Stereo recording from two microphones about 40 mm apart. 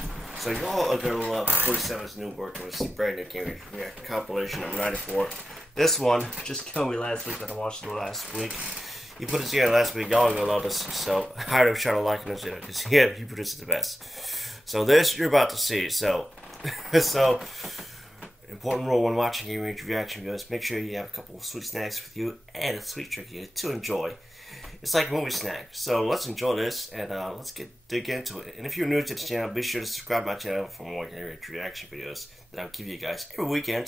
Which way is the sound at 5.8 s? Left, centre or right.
Centre.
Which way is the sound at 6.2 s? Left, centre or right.
Centre.